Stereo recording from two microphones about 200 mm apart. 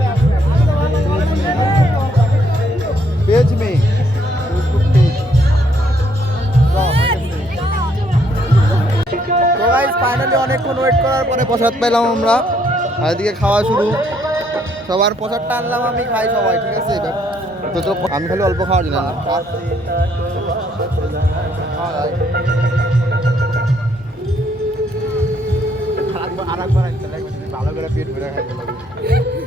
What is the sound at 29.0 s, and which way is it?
Music, 50° right (ahead or behind).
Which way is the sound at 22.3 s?
60° right (ahead or behind).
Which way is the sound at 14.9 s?
20° right (ahead or behind).